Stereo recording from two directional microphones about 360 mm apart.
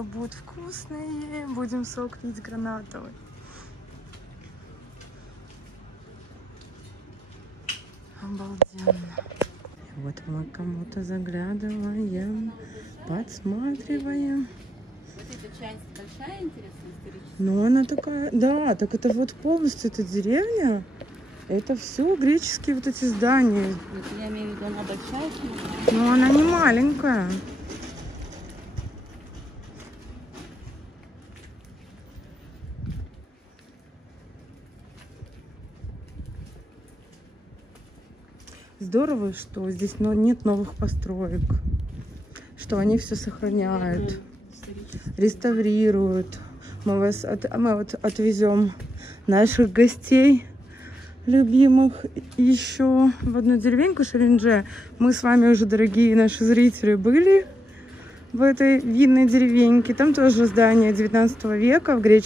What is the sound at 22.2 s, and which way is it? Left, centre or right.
Speech, centre.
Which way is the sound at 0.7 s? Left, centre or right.
Centre.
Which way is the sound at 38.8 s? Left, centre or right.
Centre.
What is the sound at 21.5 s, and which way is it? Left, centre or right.
Speech, right.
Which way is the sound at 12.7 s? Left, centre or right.
Centre.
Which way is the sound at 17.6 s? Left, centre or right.
Centre.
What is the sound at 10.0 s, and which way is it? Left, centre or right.
Speech, centre.